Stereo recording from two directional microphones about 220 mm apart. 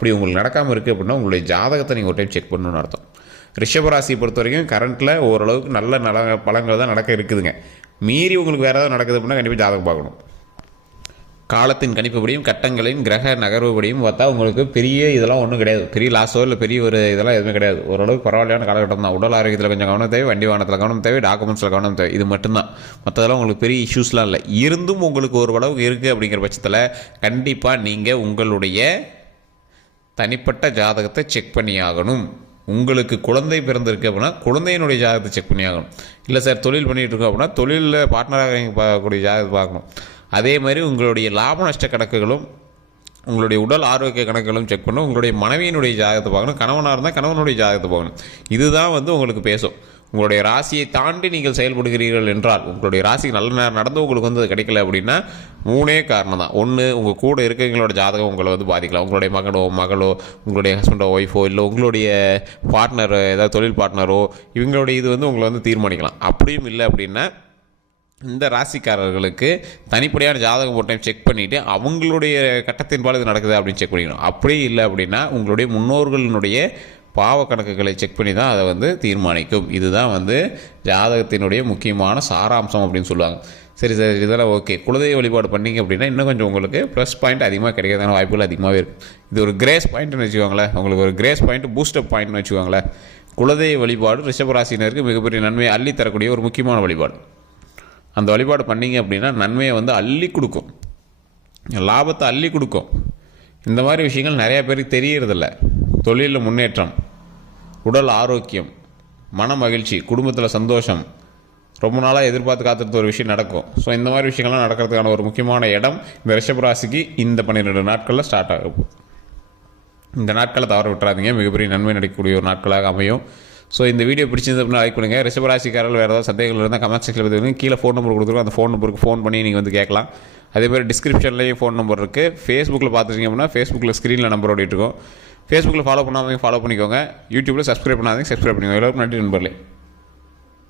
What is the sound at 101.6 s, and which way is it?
A man's voice, 45° right (ahead or behind).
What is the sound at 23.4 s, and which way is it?
A man's voice, 50° right (ahead or behind).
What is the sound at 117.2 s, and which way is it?
A man's voice, 45° right (ahead or behind).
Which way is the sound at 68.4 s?
55° right (ahead or behind).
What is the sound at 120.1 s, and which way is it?
A man's voice, 45° right (ahead or behind).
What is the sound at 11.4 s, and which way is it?
A man's voice, 50° right (ahead or behind).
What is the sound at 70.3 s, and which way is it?
A man's voice, 55° right (ahead or behind).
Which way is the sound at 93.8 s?
50° right (ahead or behind).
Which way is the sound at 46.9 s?
50° right (ahead or behind).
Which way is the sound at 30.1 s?
50° right (ahead or behind).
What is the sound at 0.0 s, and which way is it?
A man's voice, 45° right (ahead or behind).